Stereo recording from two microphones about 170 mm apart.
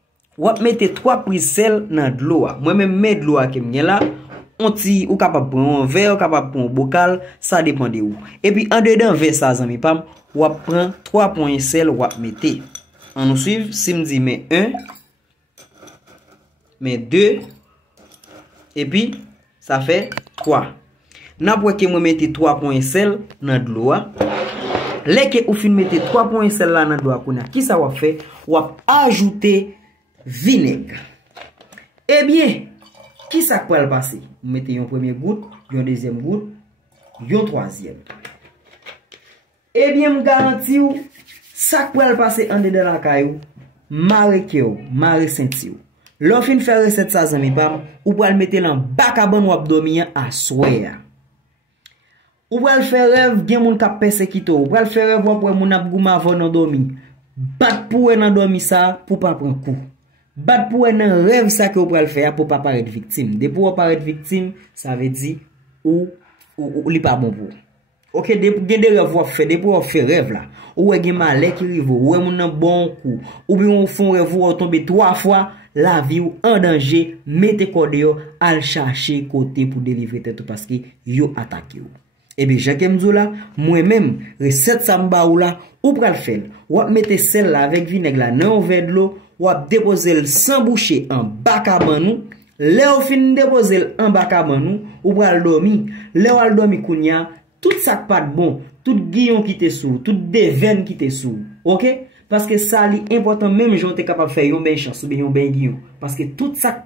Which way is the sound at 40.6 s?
90° right.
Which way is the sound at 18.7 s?
Centre (ahead or behind).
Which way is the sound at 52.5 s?
90° right.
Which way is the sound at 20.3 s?
5° left (ahead or behind).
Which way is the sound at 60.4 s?
80° right.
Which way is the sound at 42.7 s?
90° right.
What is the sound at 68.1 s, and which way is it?
Speech, 80° right.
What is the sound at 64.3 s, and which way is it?
Speech, 65° right (ahead or behind).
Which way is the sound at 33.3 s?
90° right.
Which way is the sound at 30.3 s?
70° right (ahead or behind).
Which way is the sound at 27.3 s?
30° right (ahead or behind).